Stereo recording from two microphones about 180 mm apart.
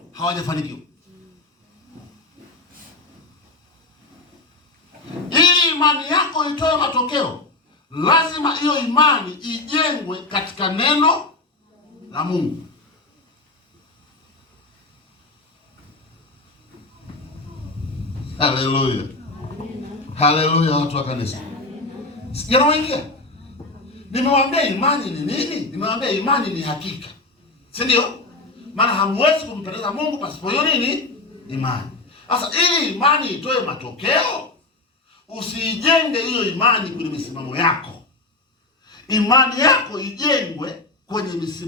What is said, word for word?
hawajafanikiwa. Ili imani yako itoe matokeo, lazima hiyo imani ijengwe katika neno la Mungu. Haleluya. Haleluya watu wa kanisa. Sikia waingia. Nimewaambia imani ni nini? Nimewaambia imani ni hakika. Si ndio? Maana hamwezi kumpendeza Mungu pasipo hiyo nini? Imani. Sasa ili imani itoe matokeo, usijenge hiyo imani kwenye misimamo yako. Imani yako ijengwe kwenye misimamo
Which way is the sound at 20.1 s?
35° left (ahead or behind).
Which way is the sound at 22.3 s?
35° left (ahead or behind).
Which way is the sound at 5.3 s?
25° left (ahead or behind).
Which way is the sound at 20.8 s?
35° left (ahead or behind).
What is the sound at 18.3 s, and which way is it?
A man's voice, 30° left (ahead or behind).